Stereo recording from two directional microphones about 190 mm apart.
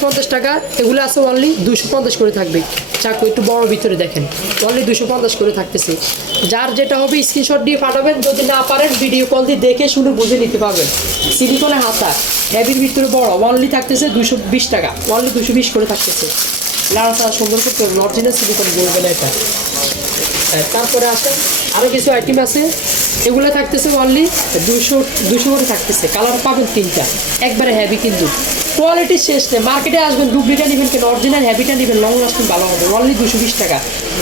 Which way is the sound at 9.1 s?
40° right (ahead or behind).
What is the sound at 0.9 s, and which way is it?
Speech, 50° right (ahead or behind).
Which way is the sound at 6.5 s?
45° right (ahead or behind).